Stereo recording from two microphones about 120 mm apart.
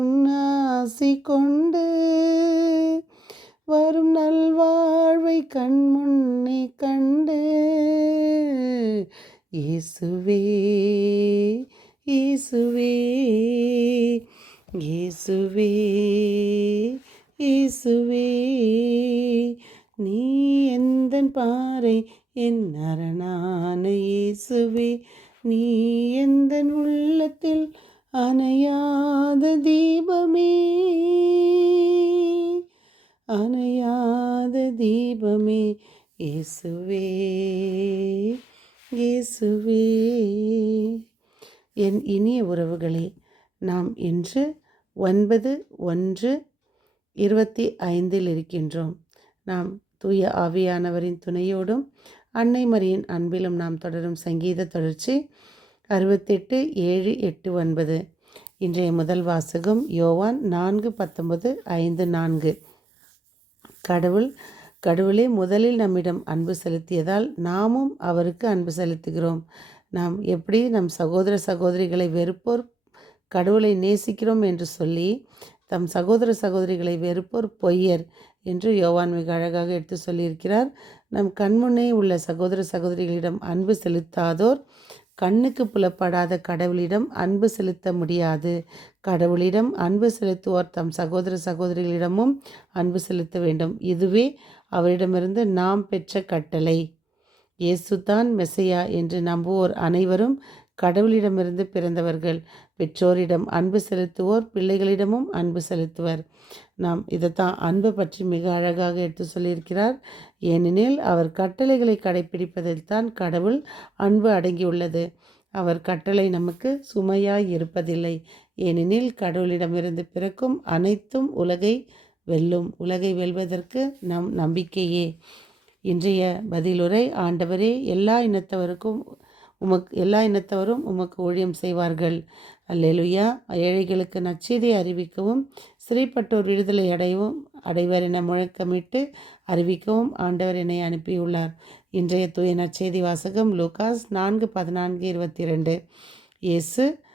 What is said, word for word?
ஆசி கொண்டு வரும் நல்வாழ்வை கண்முன்னே கண்டு இயேசுவே இயேசுவே இயேசுவே இயேசுவே நீ எந்தன் பாறை என் அரணான இயேசுவே நீ எந்தன் உள்ளத்தில் அணையாத தீபமே அணையாத தீபமே இயேசுவே இயேசுவே. என் இனிய உறவுகளே, நாம் இன்று ஒன்பது ஒன்று இருபத்தி ஐந்தில் இருக்கின்றோம். நாம் தூய ஆவியானவரின் துணையோடும் அன்னை மரியின் அன்பிலும் நாம் தொடரும் சங்கீத தொடர்ச்சி அறுபத்தெட்டு ஏழு எட்டு ஒன்பது. இன்றைய முதல் வாசகம் யோவான் நான்கு பத்தொன்பது ஐந்து நான்கு. கடவுள் கடவுளே முதலில் நம்மிடம் அன்பு செலுத்தியதால் நாமும் அவருக்கு அன்பு செலுத்துகிறோம். நாம் எப்படி நம் சகோதர சகோதரிகளை வெறுப்போர் கடவுளை நேசிக்கிறோம் என்று சொல்லி தம் சகோதர சகோதரிகளை வெறுப்போர் பொய்யர் என்று யோவான் மிக அழகாக எடுத்து சொல்லியிருக்கிறார். நம் கண்முன்னே உள்ள சகோதர சகோதரிகளிடம் அன்பு செலுத்தாதோர் கண்ணுக்கு புலப்படாத கடவுளிடம் அன்பு செலுத்த முடியாது. கடவுளிடம் அன்பு செலுத்துவோர் தம் சகோதர சகோதரிகளிடமும் அன்பு செலுத்த வேண்டும். இதுவே அவரிடமிருந்து நாம் பெற்ற கட்டளை. இயேசுதான் மெசையா என்று நம்புவோர் அனைவரும் கடவுளிடமிருந்து பிறந்தவர்கள். பெற்றோரிடம் அன்பு செலுத்துவோர் பிள்ளைகளிடமும் அன்பு செலுத்துவர். நாம் இதைத்தான் அன்பை பற்றி மிக அழகாக எடுத்து சொல்லியிருக்கிறார். ஏனெனில் அவர் கட்டளைகளை கடைப்பிடிப்பதில் தான் கடவுள் அன்பு அடங்கியுள்ளது. அவர் கட்டளை நமக்கு சுமையாய் இருப்பதில்லை. ஏனெனில் கடவுளிடமிருந்து பிறக்கும் அனைத்தும் உலகை வெல்லும். உலகை வெல்வதற்கு நம் நம்பிக்கையே. இன்றைய பதிலுரை, ஆண்டவரே எல்லா இனத்தவருக்கும் உமக்கு எல்லா இனத்தவரும் உமக்கு ஊழியம் செய்வார்கள். அல்லேலூயா. ஏழைகளுக்கு நற்செய்தியை அறிவிக்கவும் சிறைப்பட்டோர் விடுதலை அடையவும் அடைவர் என முழக்கமிட்டு அறிவிக்கவும் ஆண்டவர் என்னை அனுப்பியுள்ளார். இன்றைய தூய நற்செய்தி வாசகம் லூகாஸ் நான்கு பதினான்கு இருபத்தி இரண்டு. இயேசு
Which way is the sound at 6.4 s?
40° right (ahead or behind).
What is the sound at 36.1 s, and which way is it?
Speech, 60° right (ahead or behind).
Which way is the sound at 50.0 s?
40° right (ahead or behind).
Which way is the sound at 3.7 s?
40° right (ahead or behind).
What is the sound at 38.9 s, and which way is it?
Speech, 65° right (ahead or behind).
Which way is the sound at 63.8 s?
40° right (ahead or behind).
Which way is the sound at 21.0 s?
55° right (ahead or behind).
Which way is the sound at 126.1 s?
55° right (ahead or behind).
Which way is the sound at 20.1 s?
60° right (ahead or behind).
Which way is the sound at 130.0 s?
50° right (ahead or behind).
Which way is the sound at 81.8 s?
40° right (ahead or behind).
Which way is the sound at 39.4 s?
40° right (ahead or behind).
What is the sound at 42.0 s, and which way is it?
A woman's voice, 45° right (ahead or behind).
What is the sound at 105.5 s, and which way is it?
Speech, 35° right (ahead or behind).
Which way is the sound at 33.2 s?
50° right (ahead or behind).